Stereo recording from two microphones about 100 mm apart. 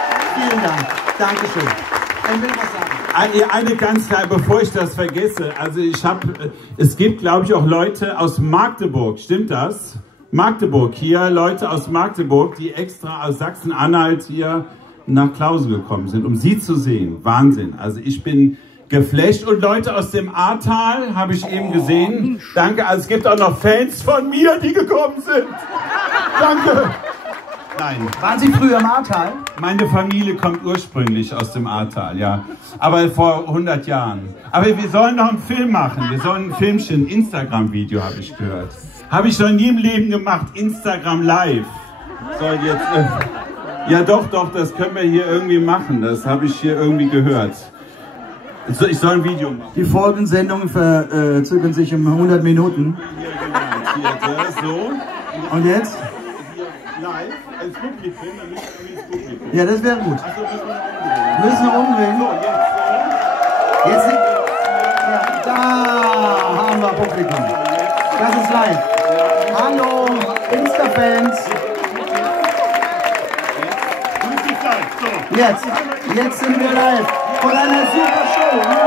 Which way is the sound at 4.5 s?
35° right (ahead or behind).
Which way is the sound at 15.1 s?
35° right (ahead or behind).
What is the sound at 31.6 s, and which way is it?
A man's voice, 25° right (ahead or behind).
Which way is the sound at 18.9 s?
35° right (ahead or behind).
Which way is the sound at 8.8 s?
35° right (ahead or behind).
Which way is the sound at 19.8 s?
35° right (ahead or behind).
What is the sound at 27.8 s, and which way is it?
A man's voice, 25° right (ahead or behind).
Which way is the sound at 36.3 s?
20° right (ahead or behind).